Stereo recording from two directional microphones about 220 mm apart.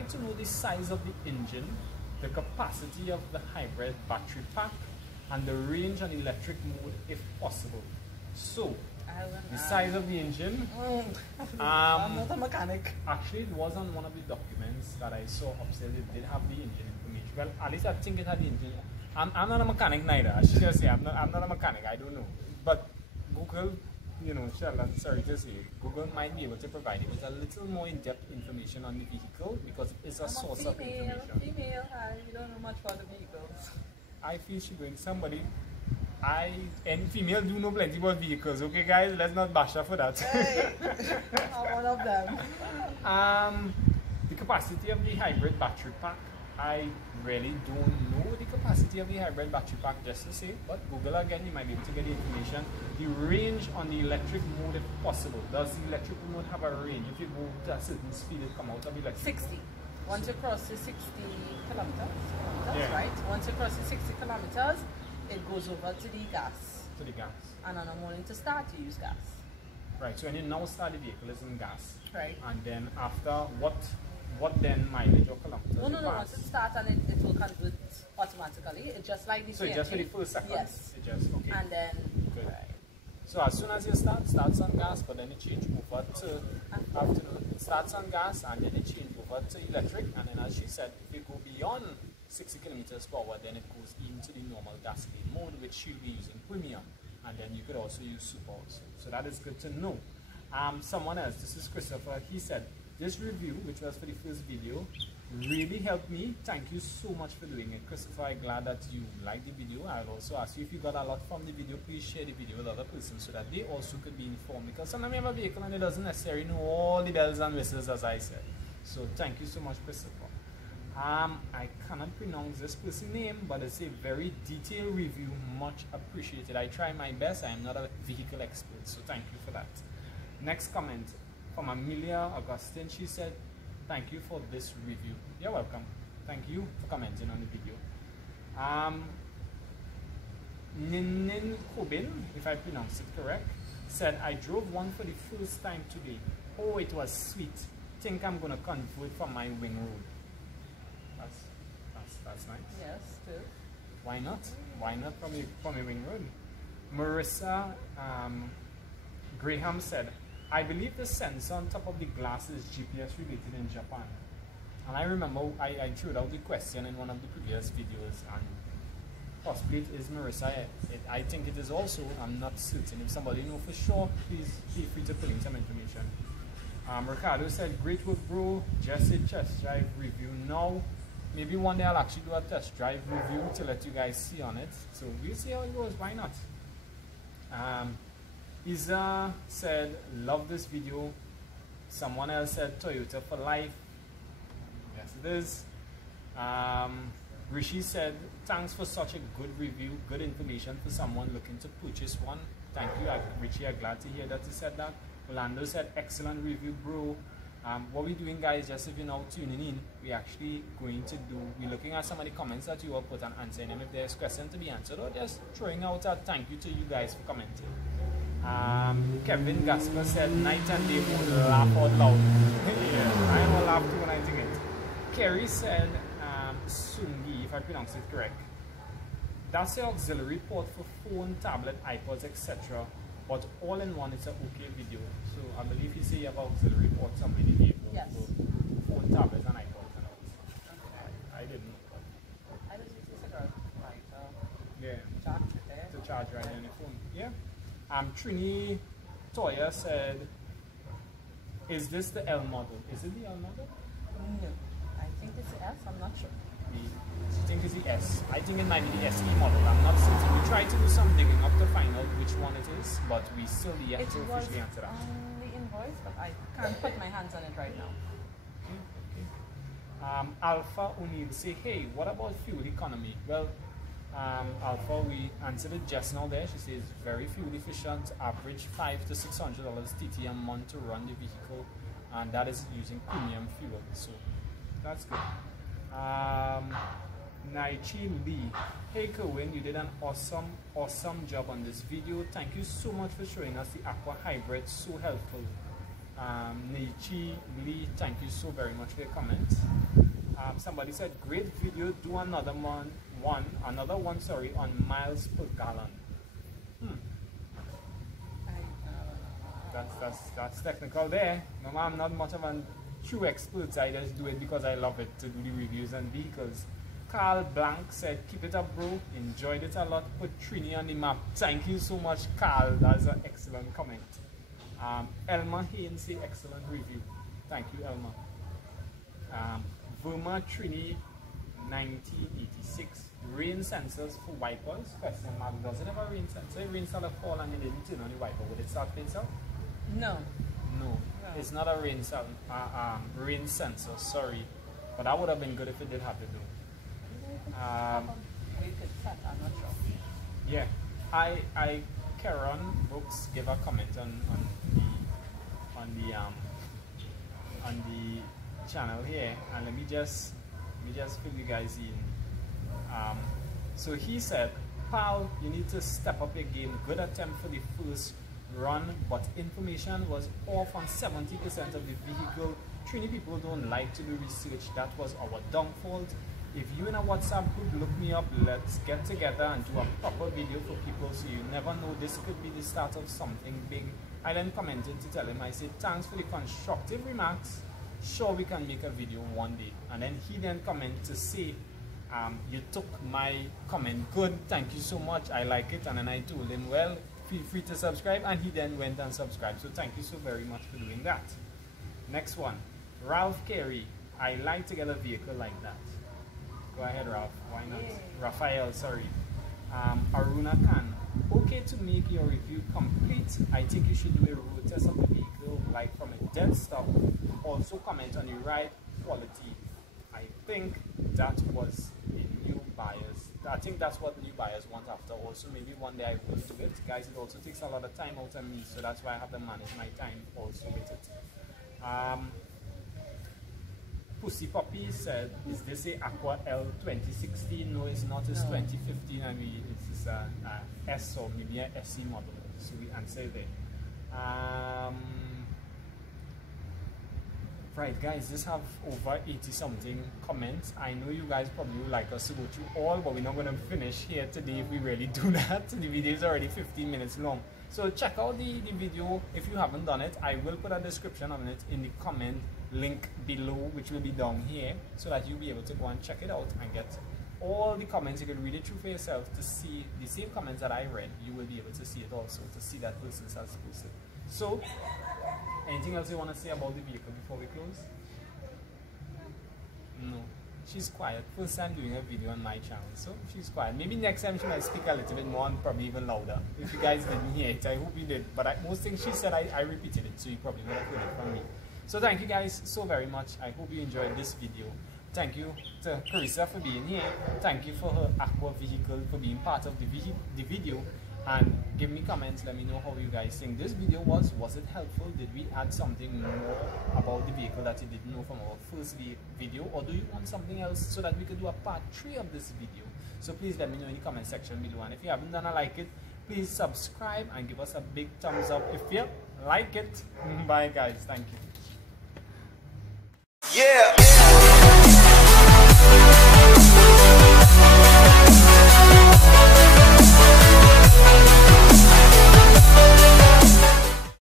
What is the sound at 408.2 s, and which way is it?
Speech, 15° left (ahead or behind).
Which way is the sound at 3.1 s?
15° left (ahead or behind).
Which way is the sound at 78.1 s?
15° right (ahead or behind).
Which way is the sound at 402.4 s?
15° left (ahead or behind).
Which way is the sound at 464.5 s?
20° left (ahead or behind).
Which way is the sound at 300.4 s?
15° left (ahead or behind).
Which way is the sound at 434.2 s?
15° left (ahead or behind).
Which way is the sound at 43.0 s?
15° left (ahead or behind).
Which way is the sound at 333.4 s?
15° left (ahead or behind).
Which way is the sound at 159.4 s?
15° left (ahead or behind).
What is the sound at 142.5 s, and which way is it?
A man's voice, 15° left (ahead or behind).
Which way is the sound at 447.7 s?
15° left (ahead or behind).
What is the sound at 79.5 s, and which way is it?
Speech, 10° left (ahead or behind).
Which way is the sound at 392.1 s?
15° left (ahead or behind).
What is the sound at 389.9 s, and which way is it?
Speech, 15° left (ahead or behind).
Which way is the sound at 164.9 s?
15° left (ahead or behind).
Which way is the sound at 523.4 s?
Centre (ahead or behind).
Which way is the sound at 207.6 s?
15° left (ahead or behind).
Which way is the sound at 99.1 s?
15° left (ahead or behind).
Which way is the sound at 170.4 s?
20° left (ahead or behind).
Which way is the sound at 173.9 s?
20° left (ahead or behind).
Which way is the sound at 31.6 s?
15° right (ahead or behind).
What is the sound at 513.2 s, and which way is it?
A man's voice, 15° left (ahead or behind).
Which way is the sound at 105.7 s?
15° left (ahead or behind).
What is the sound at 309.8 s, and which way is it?
Speech, 15° left (ahead or behind).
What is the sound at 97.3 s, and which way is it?
Speech, 15° left (ahead or behind).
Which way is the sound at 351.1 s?
15° left (ahead or behind).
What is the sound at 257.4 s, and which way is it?
Speech, 15° left (ahead or behind).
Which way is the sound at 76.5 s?
15° right (ahead or behind).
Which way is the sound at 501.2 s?
15° left (ahead or behind).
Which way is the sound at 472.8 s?
15° left (ahead or behind).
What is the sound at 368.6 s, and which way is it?
Speech, 15° left (ahead or behind).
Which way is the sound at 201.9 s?
15° left (ahead or behind).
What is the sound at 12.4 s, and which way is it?
A woman's voice, 15° right (ahead or behind).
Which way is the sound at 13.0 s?
15° left (ahead or behind).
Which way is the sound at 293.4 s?
15° left (ahead or behind).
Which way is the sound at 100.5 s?
15° left (ahead or behind).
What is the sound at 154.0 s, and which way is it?
A man's voice, 15° left (ahead or behind).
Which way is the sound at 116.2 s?
15° left (ahead or behind).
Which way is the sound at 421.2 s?
15° left (ahead or behind).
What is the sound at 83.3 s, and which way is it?
Speech, 15° left (ahead or behind).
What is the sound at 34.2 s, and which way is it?
Speech, 15° left (ahead or behind).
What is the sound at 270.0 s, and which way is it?
Speech, 15° left (ahead or behind).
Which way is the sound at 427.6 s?
15° left (ahead or behind).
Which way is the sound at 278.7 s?
15° left (ahead or behind).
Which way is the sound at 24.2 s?
15° left (ahead or behind).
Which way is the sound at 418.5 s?
15° left (ahead or behind).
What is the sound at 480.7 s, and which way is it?
Speech, 15° left (ahead or behind).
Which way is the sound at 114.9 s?
15° left (ahead or behind).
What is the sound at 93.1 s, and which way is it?
Speech, 15° left (ahead or behind).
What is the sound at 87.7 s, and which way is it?
Speech, 15° left (ahead or behind).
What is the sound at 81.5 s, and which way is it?
A woman's voice, 15° right (ahead or behind).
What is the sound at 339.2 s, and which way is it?
Speech, 10° left (ahead or behind).